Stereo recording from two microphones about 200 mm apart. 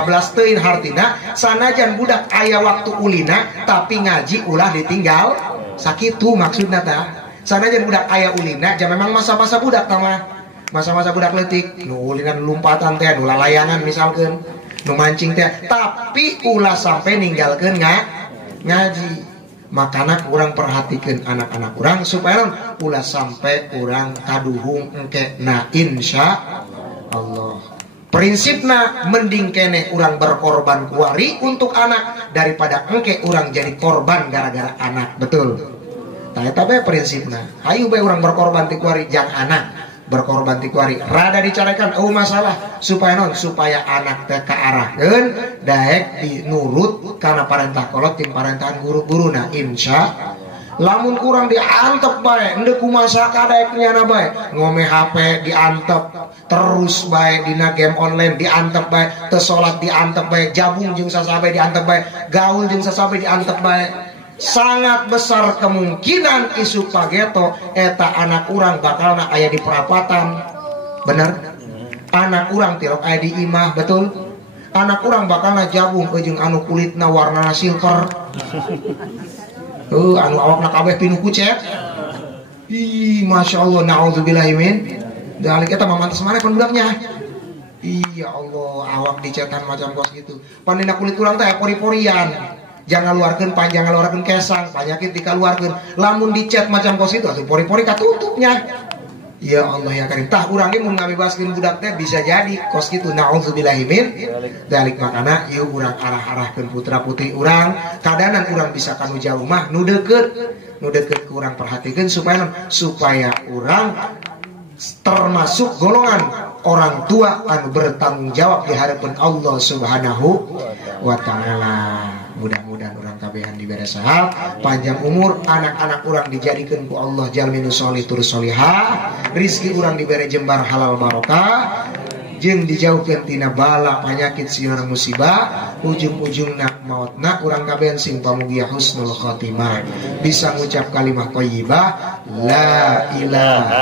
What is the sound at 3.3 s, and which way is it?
Speech, 55° right (ahead or behind).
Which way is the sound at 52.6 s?
50° right (ahead or behind).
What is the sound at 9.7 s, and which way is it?
Speech, 55° right (ahead or behind).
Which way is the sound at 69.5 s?
50° right (ahead or behind).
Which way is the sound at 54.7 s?
55° right (ahead or behind).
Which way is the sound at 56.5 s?
55° right (ahead or behind).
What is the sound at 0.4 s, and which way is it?
Speech, 55° right (ahead or behind).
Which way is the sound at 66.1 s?
50° right (ahead or behind).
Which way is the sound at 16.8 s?
55° right (ahead or behind).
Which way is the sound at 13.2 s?
55° right (ahead or behind).